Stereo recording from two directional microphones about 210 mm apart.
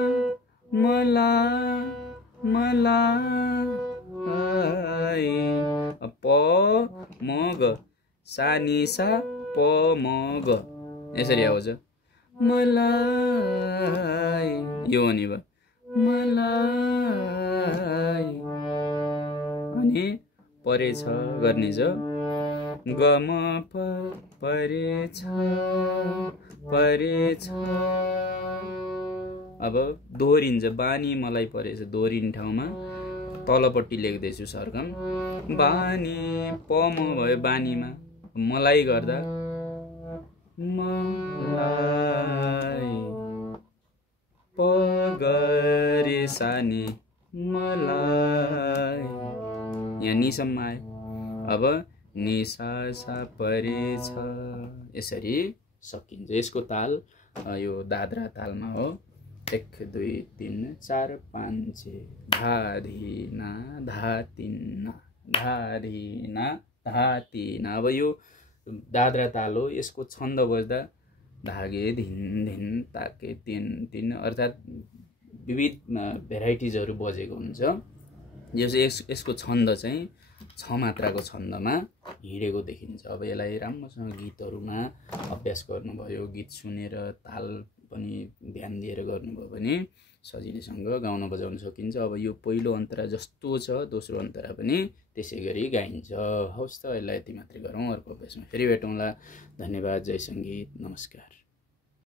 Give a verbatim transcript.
मला मला आहे प म ग सा नि सा प म ग यसरी आउँछ मलाई यो अनि भयो मलाई अनि परेछ गर्ने छ ग म प परेछ परेछ अब दोहोरिन्छ बानी मलाई परेछ दोहोरिने ठाउँमा तलपट्टि लेख्दैछु सरगम बानी प म भयो बानीमा मलाई गर्दा मलाई प गरे सानी मलाई यहाँ निसम्म आयो अब निसा सा परेछ यसरी सकिन्छ यसको ताल यो दादरा तालमा हो एक दुई तीन चार पाँच छ धा धिना धा तिना धा धिना धा तिना अब यो दादरा ताल हो यसको छन्द बज्दा धागे धिन धिन ताके तिन तिन अर्थात् विविध भेराइटिजहरू बजेको हुन्छ यो चाहिँ यस यसको छन्द चाहिँ छ मात्राको छन्दमा हिँडेको देखिन्छ अब यसलाई राम्रोसँग गीतहरूमा अभ्यास गर्नुभयो गीत सुनेर ताल पनि ध्यान दिएर गर्नुभयो भने सजिलैसँग गाउन बजाउन सकिन्छ अब यो पहिलो अन्तरा जस्तो छ दोस्रो अन्तरा पनि त्यसै गरी गाइन्छ हवस् त यसलाई यति मात्रै गरौँ अर्को अभ्यासमा फेरि भेटौँला धन्यवाद जय सङ्गीत नमस्कार।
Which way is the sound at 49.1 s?
20° left (ahead or behind).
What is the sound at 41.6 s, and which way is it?
Music, 50° left (ahead or behind).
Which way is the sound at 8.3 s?
50° left (ahead or behind).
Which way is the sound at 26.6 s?
50° left (ahead or behind).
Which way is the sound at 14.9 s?
50° left (ahead or behind).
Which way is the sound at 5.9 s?
50° left (ahead or behind).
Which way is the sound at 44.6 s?
50° left (ahead or behind).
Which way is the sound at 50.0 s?
50° left (ahead or behind).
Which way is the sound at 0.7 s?
50° left (ahead or behind).